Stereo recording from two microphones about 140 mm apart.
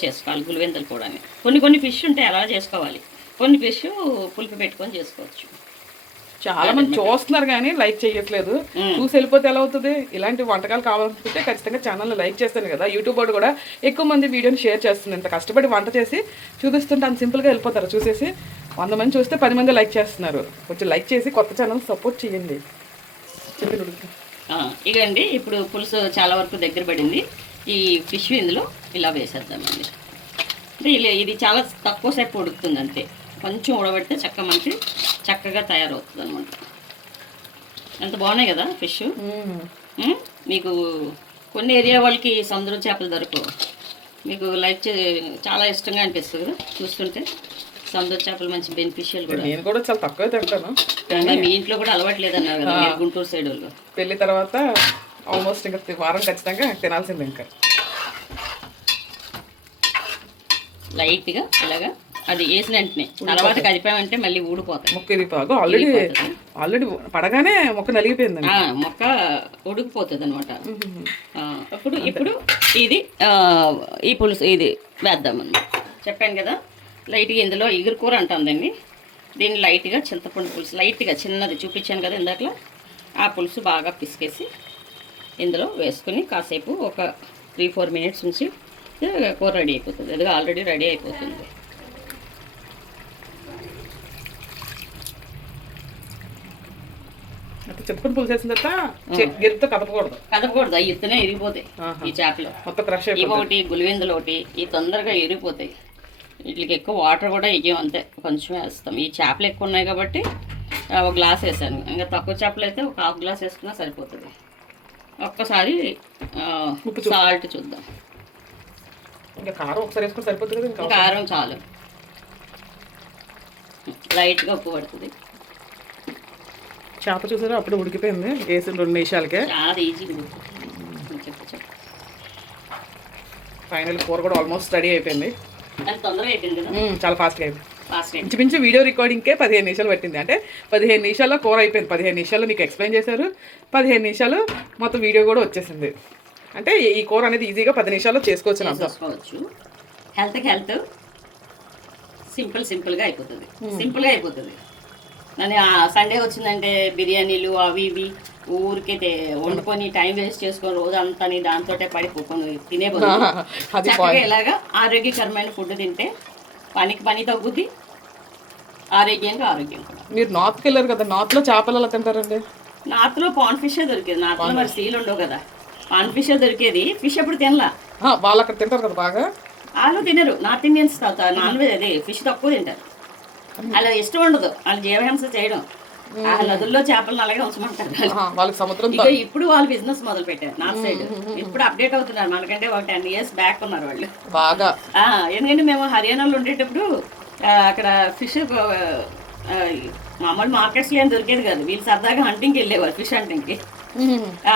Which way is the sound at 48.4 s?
55° left (ahead or behind).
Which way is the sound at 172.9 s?
55° left (ahead or behind).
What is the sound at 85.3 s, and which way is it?
Speech, 40° left (ahead or behind).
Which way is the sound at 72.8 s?
50° left (ahead or behind).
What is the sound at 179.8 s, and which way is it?
Speech, 80° left.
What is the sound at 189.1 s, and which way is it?
A woman's voice, 90° left.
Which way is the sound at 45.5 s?
50° left (ahead or behind).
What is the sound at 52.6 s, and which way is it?
Speech, 10° right (ahead or behind).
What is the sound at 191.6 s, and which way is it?
A woman's voice, 90° left.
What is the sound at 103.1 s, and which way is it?
Speech, 40° left (ahead or behind).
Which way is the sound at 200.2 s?
75° left (ahead or behind).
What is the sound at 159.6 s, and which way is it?
Speech, 60° left (ahead or behind).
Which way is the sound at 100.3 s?
50° left (ahead or behind).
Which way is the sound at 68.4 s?
40° left (ahead or behind).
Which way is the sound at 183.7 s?
75° left (ahead or behind).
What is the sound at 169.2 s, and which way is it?
A woman's voice, 55° left (ahead or behind).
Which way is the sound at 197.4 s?
90° left.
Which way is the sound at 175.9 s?
85° left.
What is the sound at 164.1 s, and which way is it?
Speech, 85° left.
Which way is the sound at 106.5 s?
35° left (ahead or behind).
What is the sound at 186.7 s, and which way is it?
A woman's voice, 65° left (ahead or behind).